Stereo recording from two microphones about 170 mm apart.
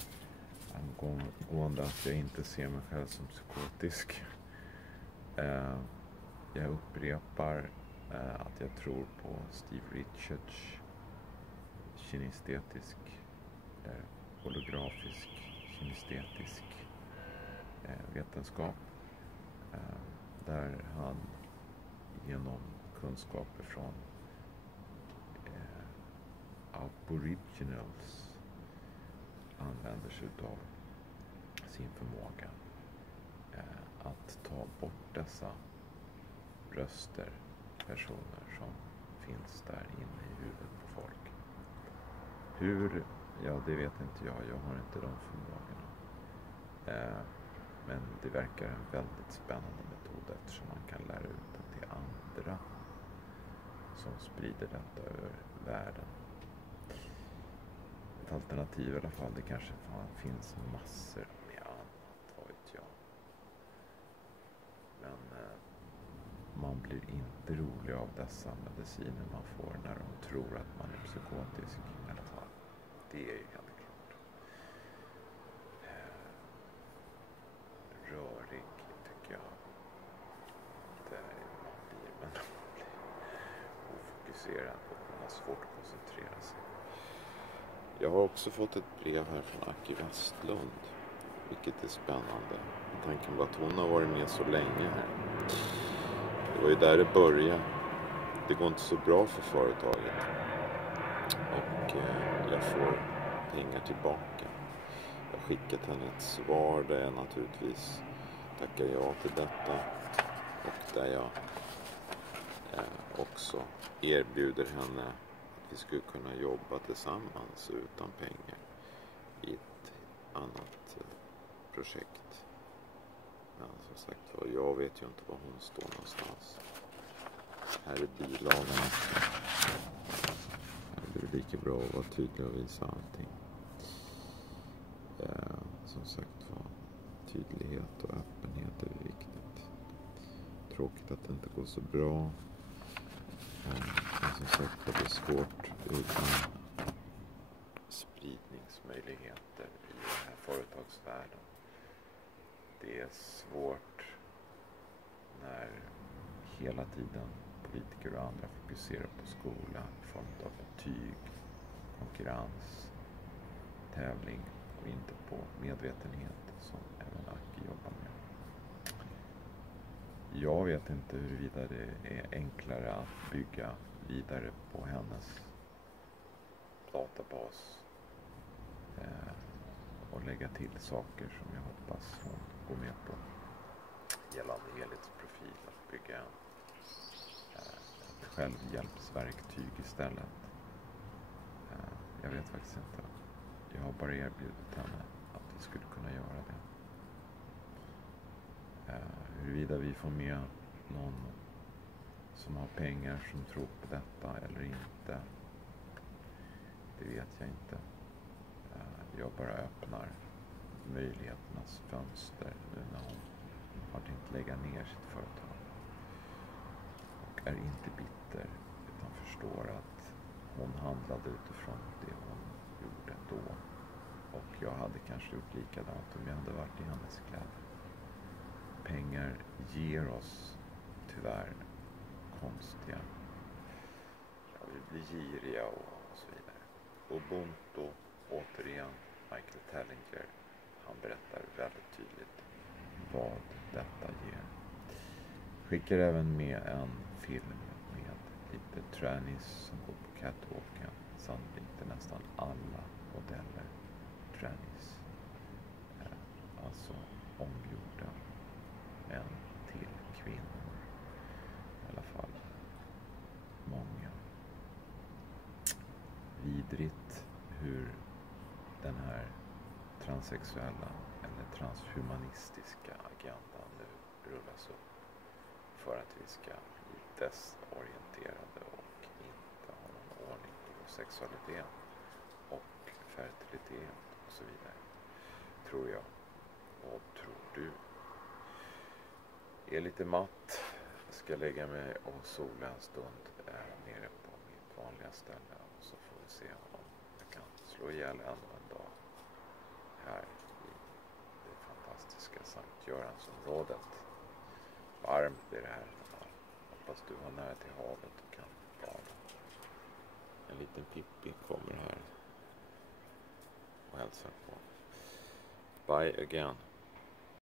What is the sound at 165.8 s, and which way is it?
Speech, 10° right (ahead or behind).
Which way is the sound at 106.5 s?
35° right (ahead or behind).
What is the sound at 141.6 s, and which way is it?
Speech, 20° right (ahead or behind).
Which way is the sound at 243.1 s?
10° right (ahead or behind).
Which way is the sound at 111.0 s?
30° right (ahead or behind).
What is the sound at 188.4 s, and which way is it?
Speech, 5° right (ahead or behind).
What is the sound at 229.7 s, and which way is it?
Speech, 5° right (ahead or behind).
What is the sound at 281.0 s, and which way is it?
Speech, centre (ahead or behind).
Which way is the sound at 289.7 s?
5° right (ahead or behind).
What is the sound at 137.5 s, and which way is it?
Speech, 25° right (ahead or behind).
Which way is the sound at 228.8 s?
5° right (ahead or behind).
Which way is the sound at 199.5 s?
10° right (ahead or behind).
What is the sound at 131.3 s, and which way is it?
Speech, 25° right (ahead or behind).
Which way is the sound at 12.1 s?
Centre (ahead or behind).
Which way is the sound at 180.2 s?
5° right (ahead or behind).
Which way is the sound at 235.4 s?
5° right (ahead or behind).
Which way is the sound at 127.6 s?
20° right (ahead or behind).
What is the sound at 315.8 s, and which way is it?
Speech, 20° right (ahead or behind).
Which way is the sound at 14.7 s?
5° right (ahead or behind).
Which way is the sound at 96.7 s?
30° right (ahead or behind).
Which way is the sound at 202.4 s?
5° right (ahead or behind).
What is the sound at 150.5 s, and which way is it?
Speech, 10° right (ahead or behind).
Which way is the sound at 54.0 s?
5° right (ahead or behind).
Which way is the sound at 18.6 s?
5° right (ahead or behind).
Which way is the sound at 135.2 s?
25° right (ahead or behind).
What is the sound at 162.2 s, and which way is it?
Speech, 10° right (ahead or behind).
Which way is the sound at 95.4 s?
30° right (ahead or behind).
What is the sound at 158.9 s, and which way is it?
Speech, 5° right (ahead or behind).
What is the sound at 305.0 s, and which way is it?
Speech, 5° right (ahead or behind).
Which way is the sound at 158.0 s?
5° right (ahead or behind).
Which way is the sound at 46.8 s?
5° right (ahead or behind).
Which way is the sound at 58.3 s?
Centre (ahead or behind).